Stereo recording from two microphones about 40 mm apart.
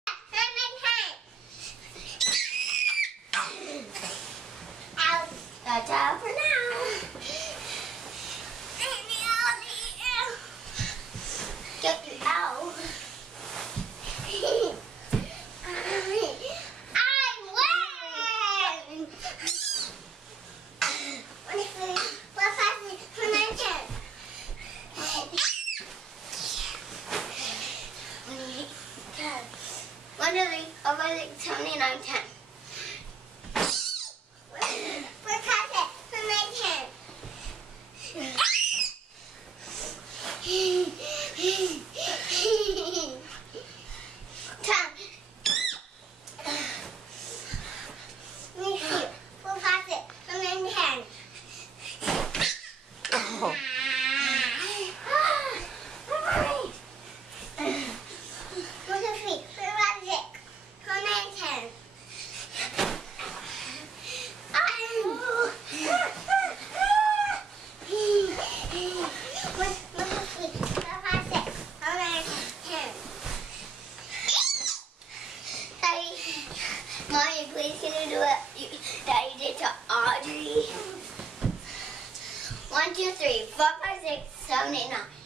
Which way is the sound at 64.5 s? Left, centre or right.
Centre.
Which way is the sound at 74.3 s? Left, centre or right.
Centre.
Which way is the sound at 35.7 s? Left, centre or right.
Centre.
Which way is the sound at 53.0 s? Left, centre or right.
Centre.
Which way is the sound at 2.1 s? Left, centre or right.
Centre.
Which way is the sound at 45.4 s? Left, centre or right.
Centre.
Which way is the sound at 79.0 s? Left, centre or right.
Centre.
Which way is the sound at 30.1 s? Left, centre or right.
Centre.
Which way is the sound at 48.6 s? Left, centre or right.
Centre.